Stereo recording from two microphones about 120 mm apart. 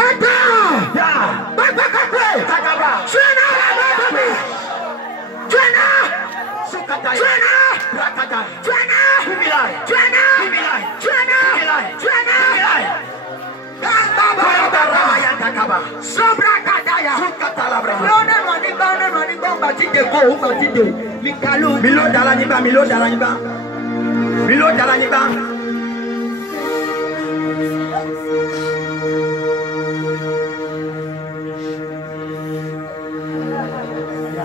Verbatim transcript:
Milo dalaniba, Milo dalaniba, Milo dalaniba.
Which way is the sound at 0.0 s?
30° left (ahead or behind).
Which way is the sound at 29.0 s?
30° left (ahead or behind).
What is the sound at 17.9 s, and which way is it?
Chatter, 25° left (ahead or behind).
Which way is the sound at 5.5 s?
30° left (ahead or behind).